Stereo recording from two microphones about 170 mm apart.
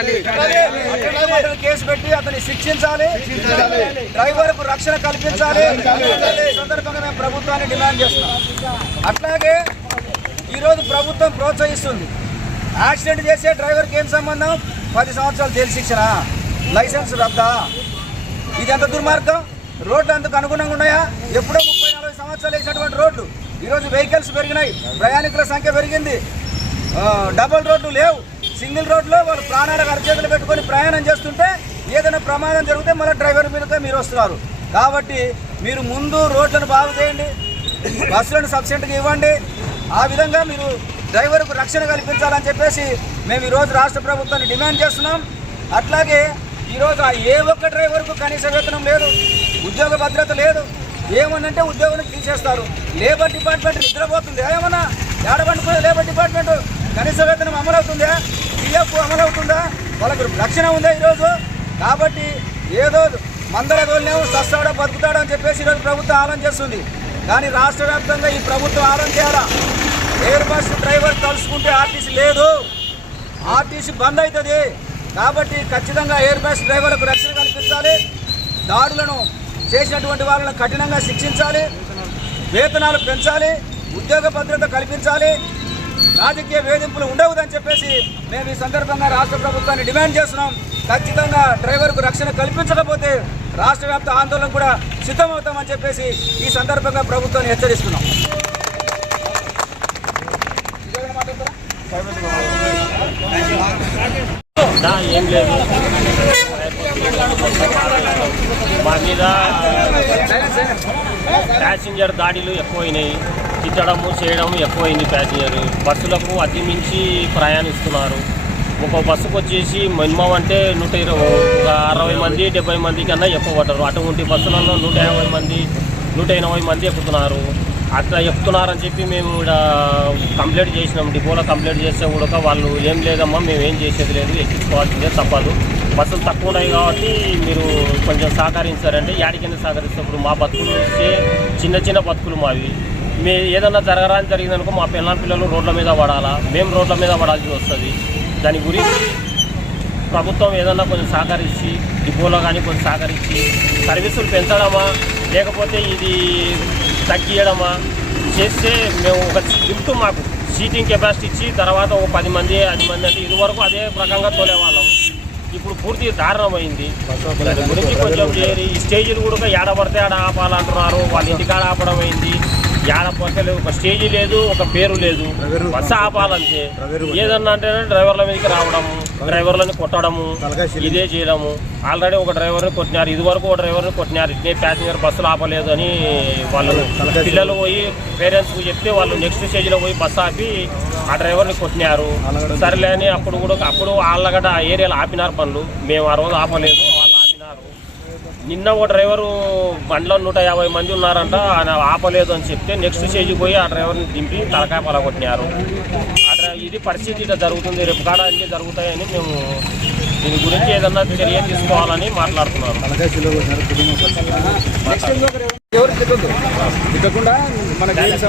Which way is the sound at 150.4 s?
10° right (ahead or behind).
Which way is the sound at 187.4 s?
5° right (ahead or behind).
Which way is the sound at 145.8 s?
5° right (ahead or behind).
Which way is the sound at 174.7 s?
10° right (ahead or behind).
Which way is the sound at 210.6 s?
5° right (ahead or behind).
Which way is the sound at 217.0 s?
45° left (ahead or behind).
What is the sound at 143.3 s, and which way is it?
Speech, 5° right (ahead or behind).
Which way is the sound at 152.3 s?
5° right (ahead or behind).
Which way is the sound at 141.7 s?
5° right (ahead or behind).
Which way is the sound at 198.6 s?
5° right (ahead or behind).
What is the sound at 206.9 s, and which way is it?
Speech, 20° right (ahead or behind).